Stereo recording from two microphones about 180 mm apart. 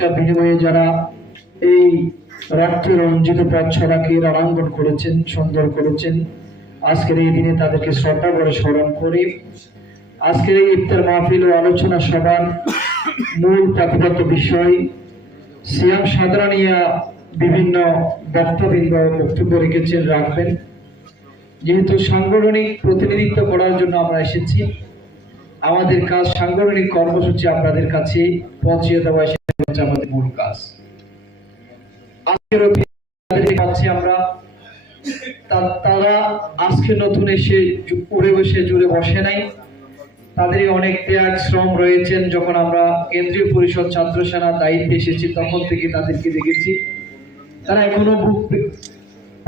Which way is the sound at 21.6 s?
90° left.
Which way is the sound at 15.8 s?
90° left.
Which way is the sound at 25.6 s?
90° left.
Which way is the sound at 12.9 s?
90° left.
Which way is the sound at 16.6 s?
90° left.